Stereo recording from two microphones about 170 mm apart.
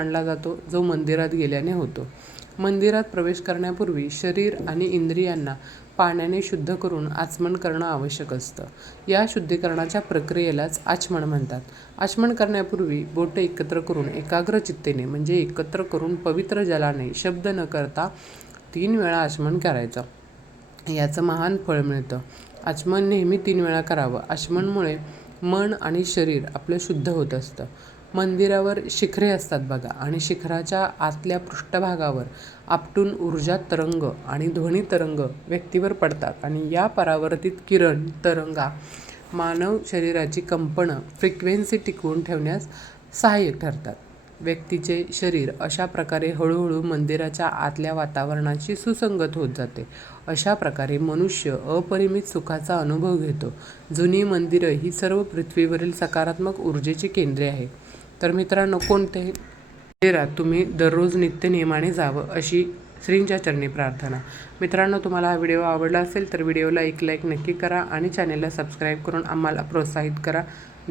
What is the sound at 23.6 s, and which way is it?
Speech, 20° right (ahead or behind).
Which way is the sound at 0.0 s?
15° right (ahead or behind).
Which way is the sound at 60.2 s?
10° right (ahead or behind).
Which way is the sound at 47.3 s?
15° right (ahead or behind).